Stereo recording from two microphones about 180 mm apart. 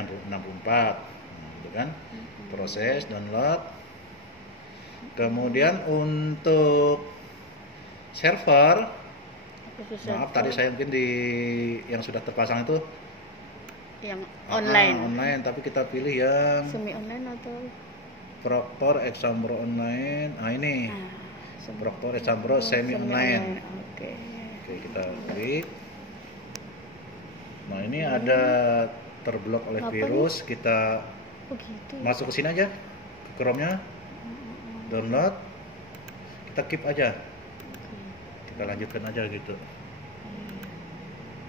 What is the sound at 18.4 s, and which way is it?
A man's voice, 70° left (ahead or behind).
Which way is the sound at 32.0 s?
55° left (ahead or behind).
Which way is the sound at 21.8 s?
65° left (ahead or behind).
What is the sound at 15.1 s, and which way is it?
Speech, 65° left (ahead or behind).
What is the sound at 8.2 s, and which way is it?
A man's voice, 65° left (ahead or behind).